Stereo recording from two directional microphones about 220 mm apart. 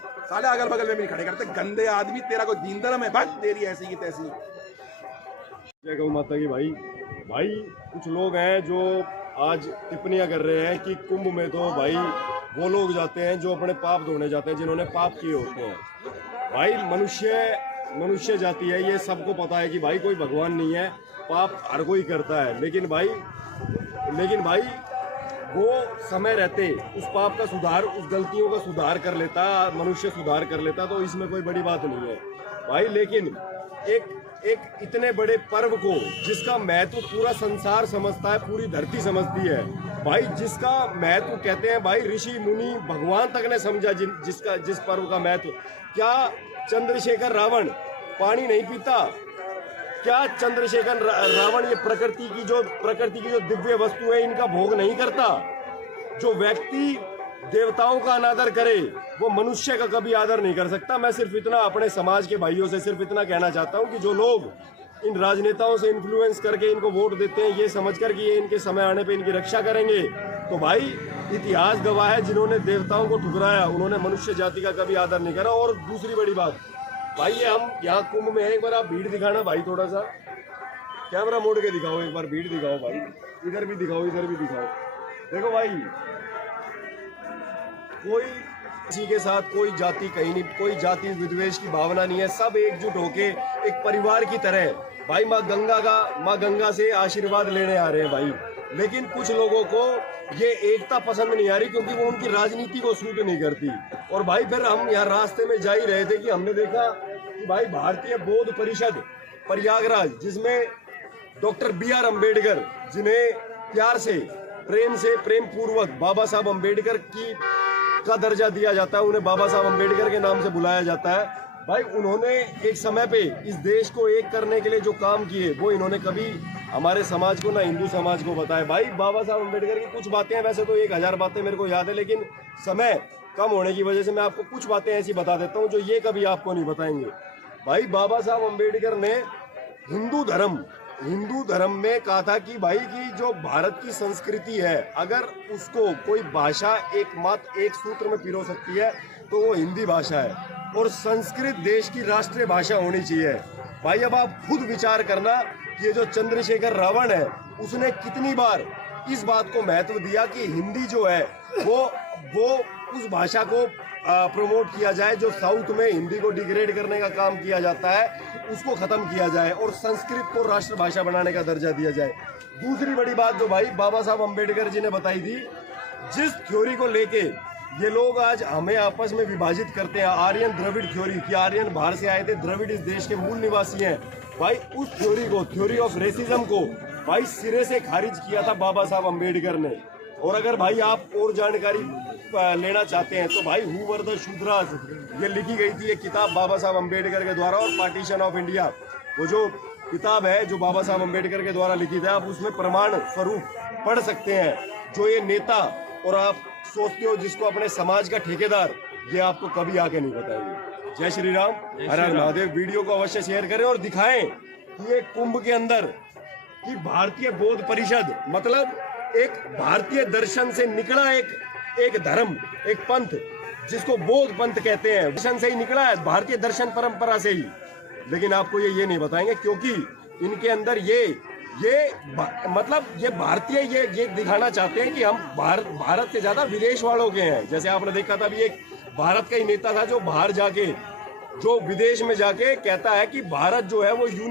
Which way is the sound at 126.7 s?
20° left (ahead or behind).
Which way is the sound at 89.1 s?
20° left (ahead or behind).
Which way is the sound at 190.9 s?
30° left (ahead or behind).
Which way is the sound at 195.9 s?
20° left (ahead or behind).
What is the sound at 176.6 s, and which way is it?
A man's voice, 25° left (ahead or behind).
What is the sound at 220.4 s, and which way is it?
Speech, 20° left (ahead or behind).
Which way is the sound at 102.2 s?
20° left (ahead or behind).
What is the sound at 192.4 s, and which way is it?
Speech, 35° left (ahead or behind).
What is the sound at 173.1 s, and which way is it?
A man's voice, 20° left (ahead or behind).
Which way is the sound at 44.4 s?
25° left (ahead or behind).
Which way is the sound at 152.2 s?
25° left (ahead or behind).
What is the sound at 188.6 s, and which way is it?
A man's voice, 15° left (ahead or behind).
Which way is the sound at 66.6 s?
20° left (ahead or behind).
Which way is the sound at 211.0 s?
25° left (ahead or behind).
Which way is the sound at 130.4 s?
20° left (ahead or behind).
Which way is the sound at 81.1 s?
30° right (ahead or behind).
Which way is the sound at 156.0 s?
25° left (ahead or behind).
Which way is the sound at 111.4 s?
25° left (ahead or behind).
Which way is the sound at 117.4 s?
60° left (ahead or behind).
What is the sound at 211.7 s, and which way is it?
A man's voice, 35° left (ahead or behind).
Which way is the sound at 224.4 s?
20° left (ahead or behind).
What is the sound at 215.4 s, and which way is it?
A man's voice, 60° left (ahead or behind).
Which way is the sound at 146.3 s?
20° left (ahead or behind).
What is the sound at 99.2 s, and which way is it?
Speech, 50° left (ahead or behind).